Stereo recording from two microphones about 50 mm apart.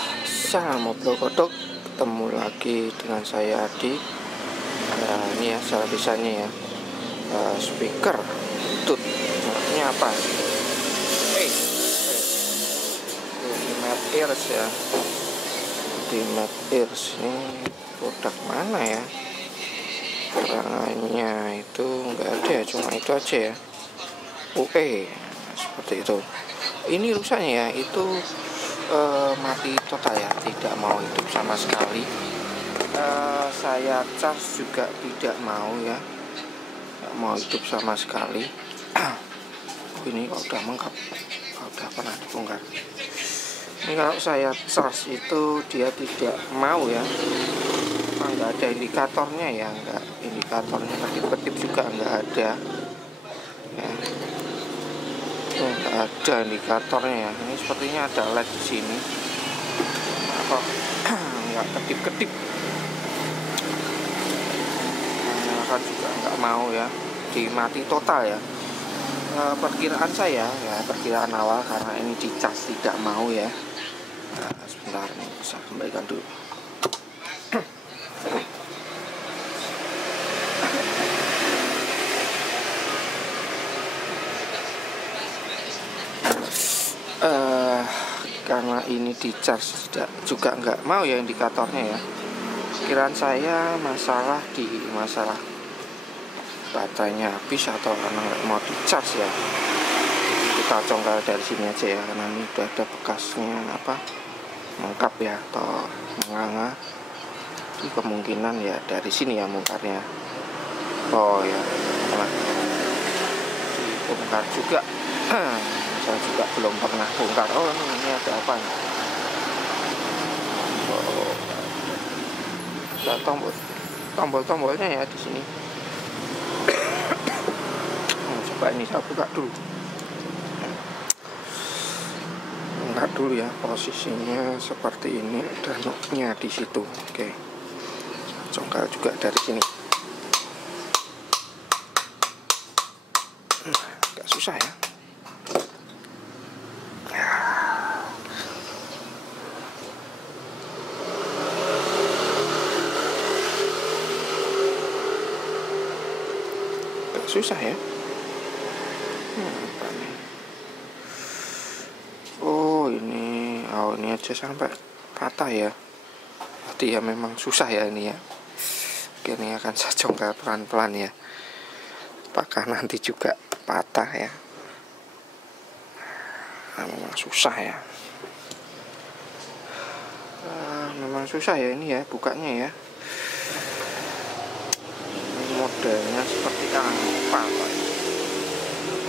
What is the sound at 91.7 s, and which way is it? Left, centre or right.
Speech, centre.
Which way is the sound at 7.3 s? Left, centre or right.
Centre.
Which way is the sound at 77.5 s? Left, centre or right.
Centre.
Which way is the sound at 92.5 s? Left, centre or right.
Centre.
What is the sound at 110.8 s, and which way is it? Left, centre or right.
Air conditioning, centre.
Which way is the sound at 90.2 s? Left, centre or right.
Centre.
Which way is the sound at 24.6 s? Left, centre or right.
Centre.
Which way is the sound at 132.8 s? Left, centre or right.
Right.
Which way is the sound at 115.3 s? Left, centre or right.
Centre.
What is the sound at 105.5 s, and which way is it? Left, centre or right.
Speech, right.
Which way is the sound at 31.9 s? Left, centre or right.
Centre.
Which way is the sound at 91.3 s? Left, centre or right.
Right.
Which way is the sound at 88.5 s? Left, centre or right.
Centre.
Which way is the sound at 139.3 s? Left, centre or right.
Centre.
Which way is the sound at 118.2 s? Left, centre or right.
Centre.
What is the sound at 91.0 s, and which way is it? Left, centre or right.
Speech, centre.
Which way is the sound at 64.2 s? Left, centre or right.
Centre.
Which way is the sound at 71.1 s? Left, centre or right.
Centre.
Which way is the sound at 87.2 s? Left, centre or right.
Centre.